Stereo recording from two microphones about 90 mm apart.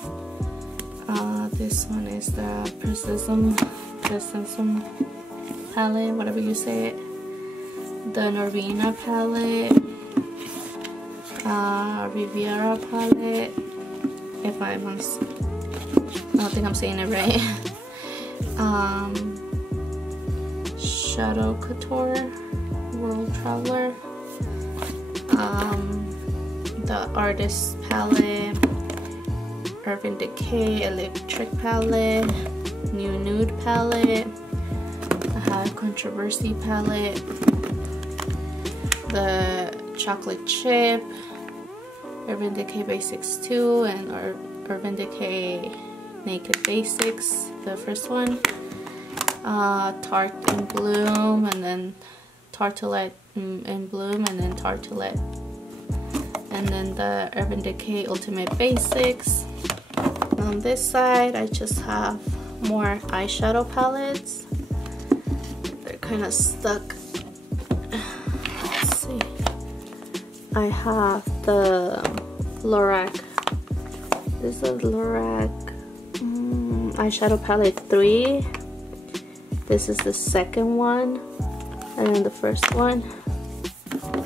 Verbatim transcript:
Uh, this one is the Precision, Precision palette, whatever you say it. The Norvina palette, uh, Riviera palette, if I'm, I don't think I'm saying it right. um, Shadow Couture, World Traveler, um, the Artist palette, Urban Decay Electric palette, New Nude palette, I have Controversy palette, the Chocolate Chip, Urban Decay Basics two, and Ur Urban Decay Naked Basics, the first one, uh, Tarte in Bloom, and then Tartelette in Bloom, and then Tartelette, and then the Urban Decay Ultimate Basics. On this side, I just have more eyeshadow palettes. They're kind of stuck. Let's see. I have the Lorac. This is a Lorac um, eyeshadow palette three. This is the second one, and then the first one.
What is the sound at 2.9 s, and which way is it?
Chopping, 10° right (ahead or behind).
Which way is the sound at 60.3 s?
Centre (ahead or behind).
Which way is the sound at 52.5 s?
30° right (ahead or behind).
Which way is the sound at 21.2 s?
25° right (ahead or behind).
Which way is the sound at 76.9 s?
25° left (ahead or behind).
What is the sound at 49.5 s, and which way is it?
Speech, 15° right (ahead or behind).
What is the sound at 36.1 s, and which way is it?
Speech, 30° right (ahead or behind).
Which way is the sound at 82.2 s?
35° left (ahead or behind).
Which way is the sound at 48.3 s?
5° right (ahead or behind).